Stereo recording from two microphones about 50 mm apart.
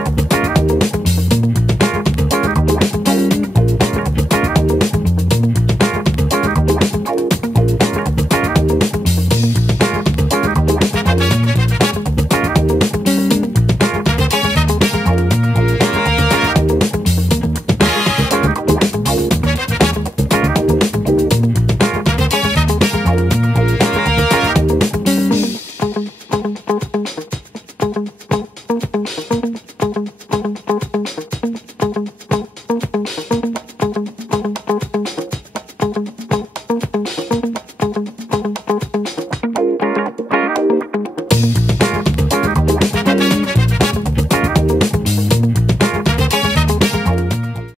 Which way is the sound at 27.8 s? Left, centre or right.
Left.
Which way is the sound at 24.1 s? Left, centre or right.
Centre.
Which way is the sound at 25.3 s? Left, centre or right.
Left.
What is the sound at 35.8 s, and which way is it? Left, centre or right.
Music, centre.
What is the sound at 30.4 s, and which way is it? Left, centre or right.
Music, left.